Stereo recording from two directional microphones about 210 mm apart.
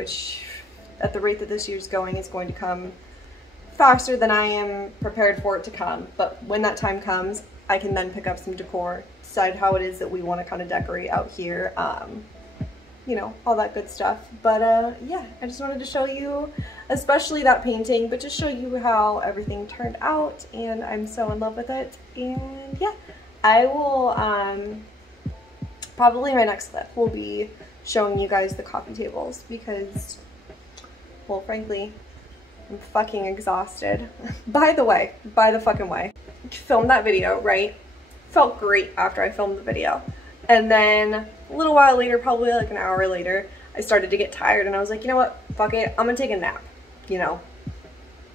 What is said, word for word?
which at the rate that this year's going is going to come faster than I am prepared for it to come. But when that time comes, I can then pick up some decor, decide how it is that we want to kind of decorate out here, um, you know, all that good stuff. But uh, yeah, I just wanted to show you, especially that painting, but just show you how everything turned out, and I'm so in love with it. And yeah, I will, um, probably my next clip will be showing you guys the coffee tables because, well, frankly, I'm fucking exhausted. By the way, by the fucking way, filmed that video, right? Felt great after I filmed the video. And then a little while later, probably like an hour later, I started to get tired and I was like, you know what? Fuck it. I'm gonna take a nap, you know?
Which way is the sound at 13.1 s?
15° left (ahead or behind).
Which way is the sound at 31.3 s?
15° left (ahead or behind).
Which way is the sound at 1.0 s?
15° left (ahead or behind).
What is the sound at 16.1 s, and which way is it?
A woman's voice, 15° left (ahead or behind).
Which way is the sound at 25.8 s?
15° left (ahead or behind).